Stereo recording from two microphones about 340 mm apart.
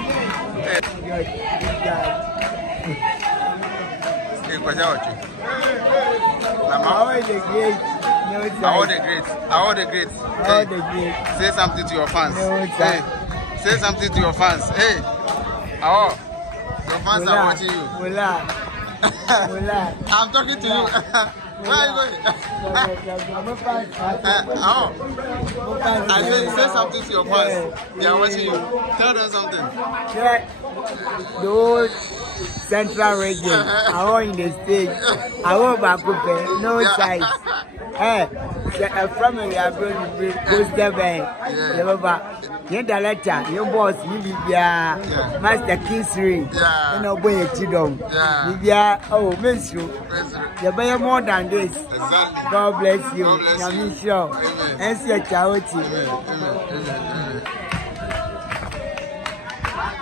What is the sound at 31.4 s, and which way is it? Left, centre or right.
A man's voice, centre.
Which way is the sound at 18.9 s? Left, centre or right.
Centre.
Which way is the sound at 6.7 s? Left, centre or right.
Centre.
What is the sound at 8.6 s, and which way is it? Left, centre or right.
A man's voice, centre.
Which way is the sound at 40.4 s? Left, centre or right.
Centre.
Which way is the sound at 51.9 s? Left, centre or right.
Right.